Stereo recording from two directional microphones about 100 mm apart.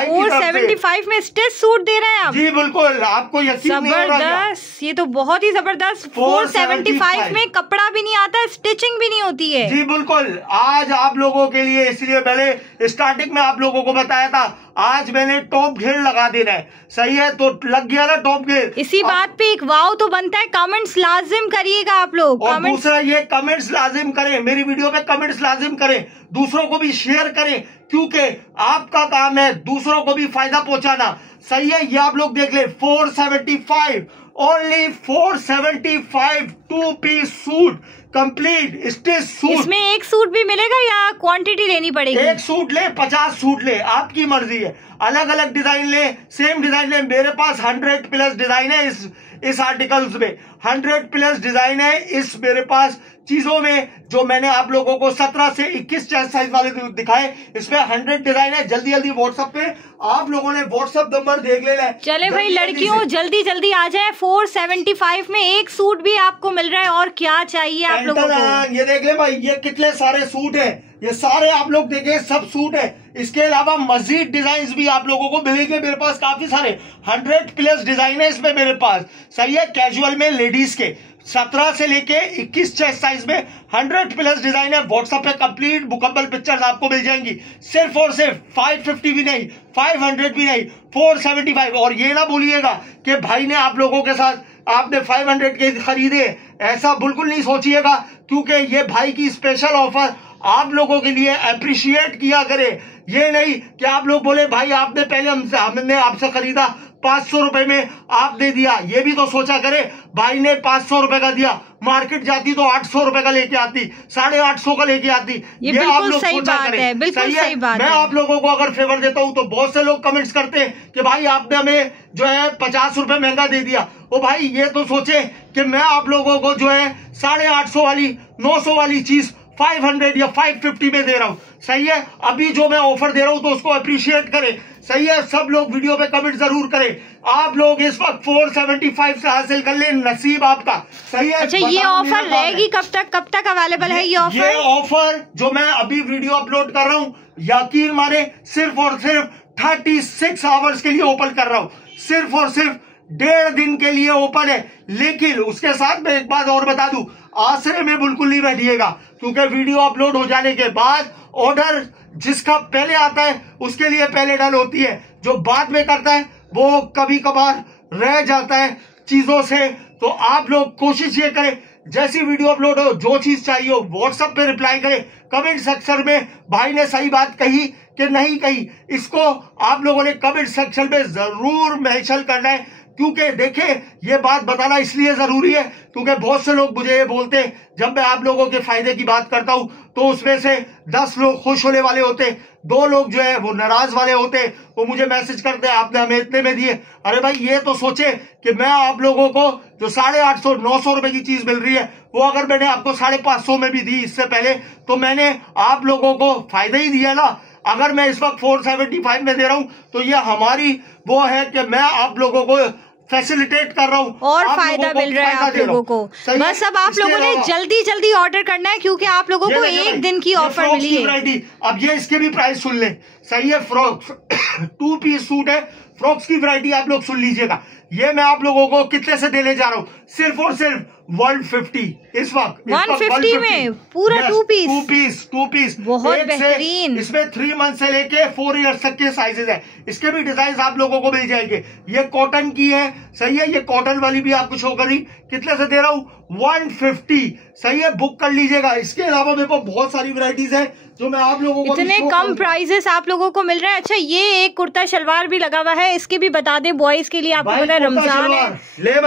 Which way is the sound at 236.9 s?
35° left (ahead or behind).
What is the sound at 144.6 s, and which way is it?
Speech, 85° left.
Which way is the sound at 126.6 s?
20° left (ahead or behind).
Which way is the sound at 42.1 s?
40° left (ahead or behind).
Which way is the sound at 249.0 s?
55° left (ahead or behind).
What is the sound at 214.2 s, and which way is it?
A woman's voice, 5° right (ahead or behind).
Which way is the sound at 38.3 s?
45° left (ahead or behind).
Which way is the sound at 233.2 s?
5° right (ahead or behind).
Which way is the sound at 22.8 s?
30° left (ahead or behind).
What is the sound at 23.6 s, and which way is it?
A man's voice, 30° left (ahead or behind).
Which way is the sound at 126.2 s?
10° left (ahead or behind).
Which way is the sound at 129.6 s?
20° left (ahead or behind).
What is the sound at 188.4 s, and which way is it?
A man's voice, 30° left (ahead or behind).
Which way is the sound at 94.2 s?
15° left (ahead or behind).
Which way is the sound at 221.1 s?
60° left (ahead or behind).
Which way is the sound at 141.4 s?
5° left (ahead or behind).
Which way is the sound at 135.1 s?
30° left (ahead or behind).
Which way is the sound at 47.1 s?
30° left (ahead or behind).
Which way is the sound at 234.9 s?
45° left (ahead or behind).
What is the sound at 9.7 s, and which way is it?
A man's voice, 35° left (ahead or behind).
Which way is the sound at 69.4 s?
90° left.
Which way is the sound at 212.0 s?
30° left (ahead or behind).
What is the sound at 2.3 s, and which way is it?
A man's voice, 40° left (ahead or behind).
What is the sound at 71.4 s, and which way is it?
A man's voice, 55° left (ahead or behind).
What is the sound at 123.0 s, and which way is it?
A man's voice, 20° left (ahead or behind).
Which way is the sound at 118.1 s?
15° left (ahead or behind).